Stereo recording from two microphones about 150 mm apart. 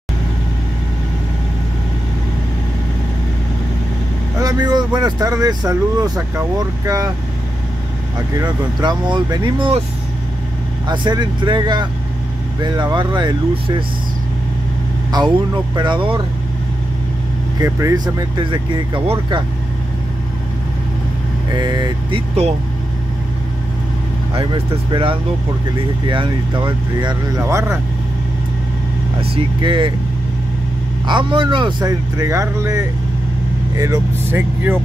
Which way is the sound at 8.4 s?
30° right (ahead or behind).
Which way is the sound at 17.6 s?
25° right (ahead or behind).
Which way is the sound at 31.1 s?
30° right (ahead or behind).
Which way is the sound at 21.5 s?
25° right (ahead or behind).